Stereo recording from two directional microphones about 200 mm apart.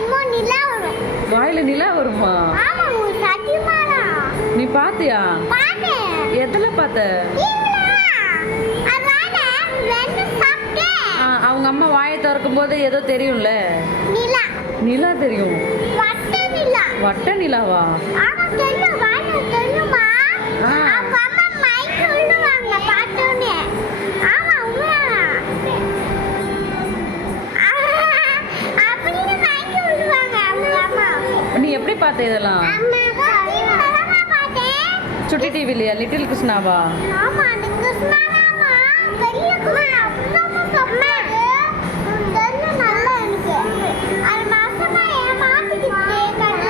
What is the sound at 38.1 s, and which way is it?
Children playing, 30° right (ahead or behind).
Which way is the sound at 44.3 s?
20° right (ahead or behind).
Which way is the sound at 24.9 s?
20° right (ahead or behind).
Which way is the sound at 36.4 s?
45° right (ahead or behind).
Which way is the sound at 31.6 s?
55° right (ahead or behind).